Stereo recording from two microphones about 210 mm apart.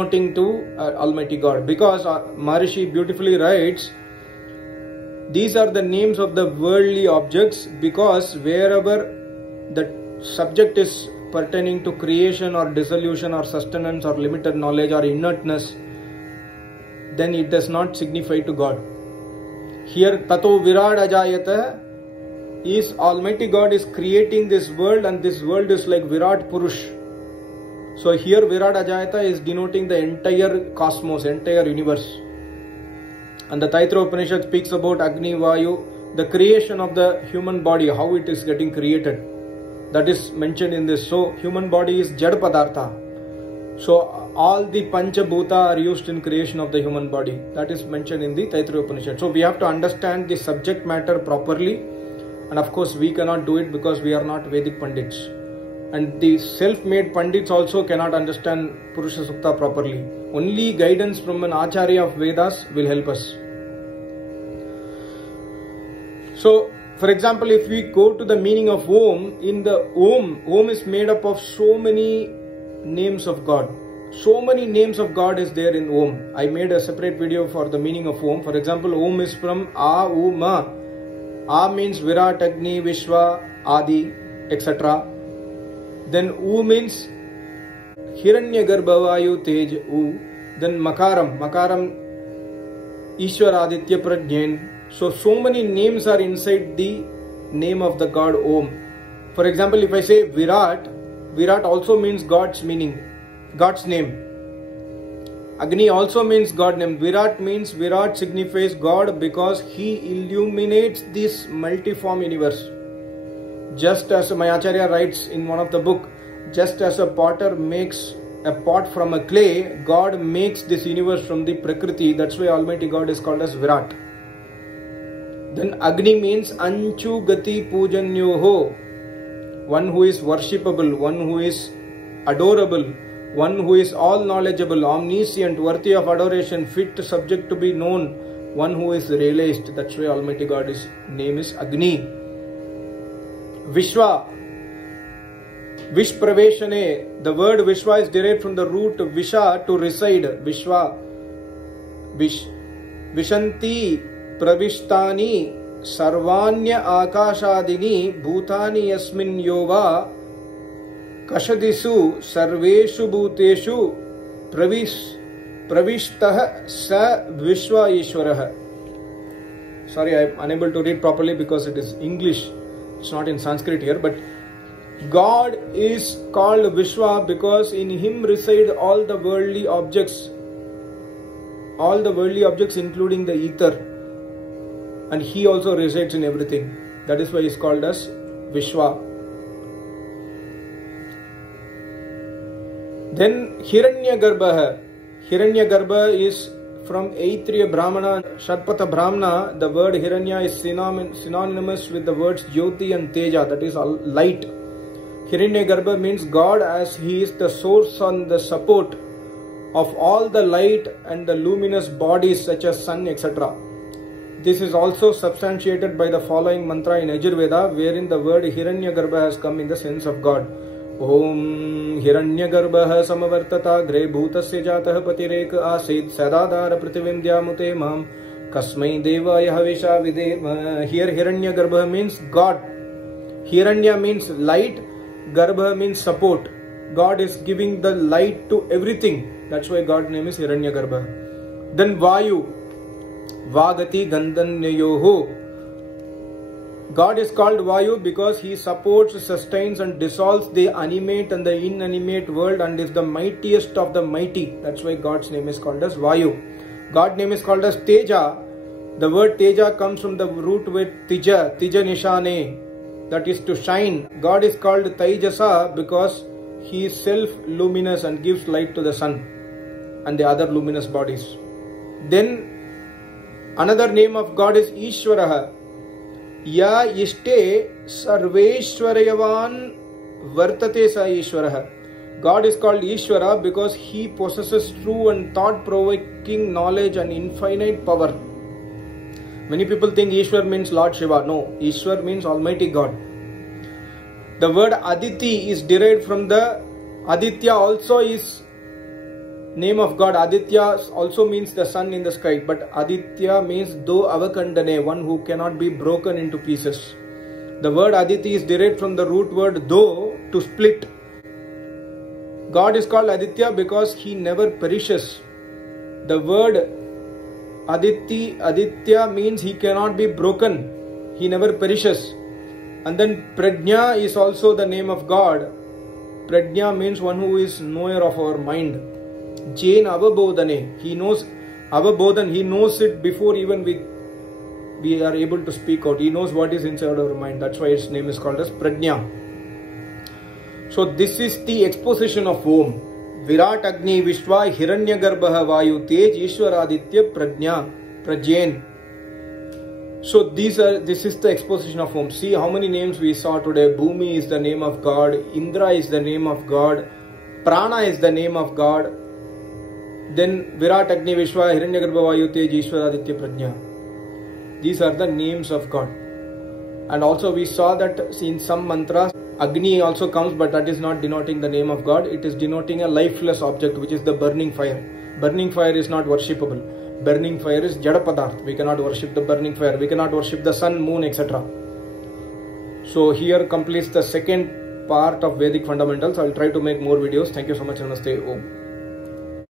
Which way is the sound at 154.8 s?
5° left (ahead or behind).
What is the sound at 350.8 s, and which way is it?
Speech, 20° right (ahead or behind).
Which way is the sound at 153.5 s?
20° right (ahead or behind).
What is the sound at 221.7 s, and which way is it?
Mantra, 5° left (ahead or behind).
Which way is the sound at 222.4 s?
10° left (ahead or behind).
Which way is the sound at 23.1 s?
20° right (ahead or behind).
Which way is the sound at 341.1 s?
5° left (ahead or behind).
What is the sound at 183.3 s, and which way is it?
Speech, 10° left (ahead or behind).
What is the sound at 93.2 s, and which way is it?
Speech, 5° left (ahead or behind).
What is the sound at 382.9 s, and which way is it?
A man's voice, 5° left (ahead or behind).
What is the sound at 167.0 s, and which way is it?
A man's voice, 20° right (ahead or behind).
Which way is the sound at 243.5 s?
10° left (ahead or behind).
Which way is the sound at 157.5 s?
20° right (ahead or behind).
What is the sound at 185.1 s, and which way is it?
A man's voice, 5° left (ahead or behind).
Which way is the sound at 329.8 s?
5° left (ahead or behind).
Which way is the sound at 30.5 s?
5° left (ahead or behind).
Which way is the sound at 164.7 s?
20° right (ahead or behind).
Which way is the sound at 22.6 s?
20° right (ahead or behind).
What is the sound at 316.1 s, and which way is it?
Speech, 20° right (ahead or behind).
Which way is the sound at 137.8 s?
5° left (ahead or behind).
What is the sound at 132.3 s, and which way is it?
Speech, 25° right (ahead or behind).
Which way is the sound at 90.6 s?
5° left (ahead or behind).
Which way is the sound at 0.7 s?
5° left (ahead or behind).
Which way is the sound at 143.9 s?
5° left (ahead or behind).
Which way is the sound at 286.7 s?
20° right (ahead or behind).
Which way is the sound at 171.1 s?
20° right (ahead or behind).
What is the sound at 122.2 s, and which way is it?
A man's voice, 5° left (ahead or behind).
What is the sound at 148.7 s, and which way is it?
Speech, 5° left (ahead or behind).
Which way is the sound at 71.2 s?
20° right (ahead or behind).